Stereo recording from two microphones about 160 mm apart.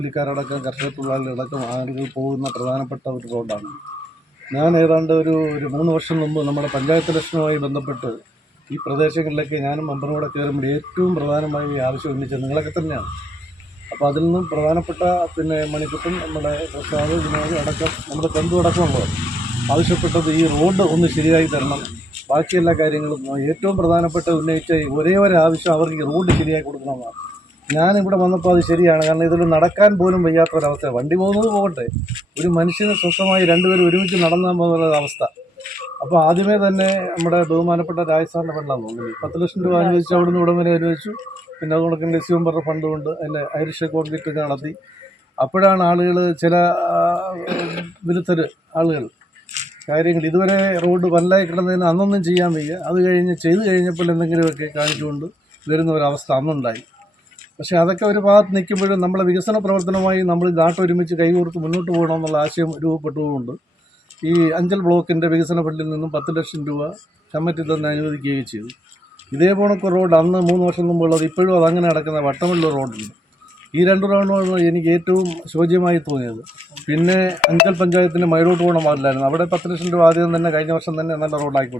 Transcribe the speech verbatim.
ജോലിക്കാരടക്കം കർഷക തൊഴിലാളികളടക്കം ആളുകൾ പോകുന്ന പ്രധാനപ്പെട്ട ഒരു റോഡാണ്. ഞാൻ ഏതാണ്ട് ഒരു ഒരു മൂന്ന് വർഷം മുമ്പ് നമ്മുടെ പഞ്ചായത്ത് ഇലക്ഷനുമായി ബന്ധപ്പെട്ട് ഈ പ്രദേശങ്ങളിലേക്ക് ഞാനും മെമ്പറും കൂടെ കയറുമ്പോൾ ഏറ്റവും പ്രധാനമായി ഈ ആവശ്യം ഉന്നയിച്ചത് നിങ്ങളൊക്കെ തന്നെയാണ്. അപ്പോൾ അതിൽ നിന്നും പ്രധാനപ്പെട്ട പിന്നെ മണിക്കുട്ടൻ നമ്മുടെ പ്രസാദ് വിനോദ് അടക്കം നമ്മുടെ ബന്ധു അടക്കമുള്ളവർ ആവശ്യപ്പെട്ടത് ഈ റോഡ് ഒന്ന് ശരിയായി തരണം. ബാക്കി എല്ലാ കാര്യങ്ങളും ഏറ്റവും പ്രധാനപ്പെട്ട ഉന്നയിച്ച ഒരേ ഒരു ആവശ്യം അവർക്ക് ഈ റോഡ് ശരിയായി കൊടുക്കണമെന്നാണ്. ഞാനിവിടെ വന്നപ്പോൾ അത് ശരിയാണ്. കാരണം ഇതിൽ നടക്കാൻ പോലും വയ്യാത്തൊരവസ്ഥ. വണ്ടി പോകുന്നത് പോകട്ടെ, ഒരു മനുഷ്യന് സ്വസ്ഥമായി രണ്ടുപേരും ഒരുമിച്ച് നടന്നാൽ പോകുന്ന അവസ്ഥ. അപ്പോൾ ആദ്യമേ തന്നെ നമ്മുടെ ബഹുമാനപ്പെട്ട രാജസ്ഥാനിൻ്റെ ഫണ്ടാണ് തോന്നുന്നത് പത്ത് ലക്ഷം രൂപ അനുവദിച്ച് അവിടുന്ന് ഇവിടം വരെ അനുവദിച്ചു. പിന്നെ അതുകൊണ്ട് ഡിസംബറിൻ്റെ ഫണ്ട് കൊണ്ട് അതിൻ്റെ ഐറിഷ് കോൺക്രീറ്റ് നടത്തി. അപ്പോഴാണ് ആളുകൾ ചില വിരുദ്ധർ ആളുകൾ കാര്യങ്ങൾ ഇതുവരെ റോഡ് വല്ലായി കിടന്നതിന് അന്നൊന്നും ചെയ്യാൻ വയ്യ, അത് കഴിഞ്ഞ് ചെയ്ത് കഴിഞ്ഞപ്പോൾ എന്തെങ്കിലുമൊക്കെ കാണിച്ചുകൊണ്ട് വരുന്ന ഒരവസ്ഥ അന്നുണ്ടായി. പക്ഷേ അതൊക്കെ ഒരു ഭാഗത്ത് നിൽക്കുമ്പോഴും നമ്മളെ വികസന പ്രവർത്തനമായി നമ്മൾ നാട്ടൊരുമിച്ച് കൈകോർത്ത് മുന്നോട്ട് പോകണമെന്നുള്ള ആശയം രൂപപ്പെട്ടുകൊണ്ട് ഈ അഞ്ചൽ ബ്ലോക്കിൻ്റെ വികസന ഫണ്ടിൽ നിന്നും പത്ത് ലക്ഷം രൂപ കമ്മിറ്റി തന്നെ അനുവദിക്കുകയും ചെയ്തു. ഇതേപോണൊക്കെ റോഡ് അന്ന് മൂന്ന് വർഷം മുമ്പുള്ളത് ഇപ്പോഴും അതങ്ങനെ നടക്കുന്ന വട്ടമല്ലൂർ റോഡുണ്ട്. ഈ രണ്ട് റോഡാണ് എനിക്ക് ഏറ്റവും ശോച്യമായി തോന്നിയത്. പിന്നെ അഞ്ചൽ പഞ്ചായത്തിൻ്റെ മൈലോട്ട് പോകണം പാടില്ലായിരുന്നു. അവിടെ പത്ത് ലക്ഷം രൂപ ആദ്യം തന്നെ കഴിഞ്ഞ വർഷം തന്നെ നല്ല റോഡാക്കി കൊടുത്തു.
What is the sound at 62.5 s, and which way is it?
A man's voice, 40° right (ahead or behind).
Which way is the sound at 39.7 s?
40° right (ahead or behind).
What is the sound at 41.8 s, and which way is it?
A man's voice, 30° right (ahead or behind).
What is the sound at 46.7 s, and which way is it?
Mantra, 20° right (ahead or behind).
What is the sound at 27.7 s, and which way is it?
Speech, 30° right (ahead or behind).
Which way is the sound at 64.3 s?
25° right (ahead or behind).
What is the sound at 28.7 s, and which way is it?
Speech, 15° right (ahead or behind).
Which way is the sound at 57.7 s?
30° right (ahead or behind).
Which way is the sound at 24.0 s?
30° right (ahead or behind).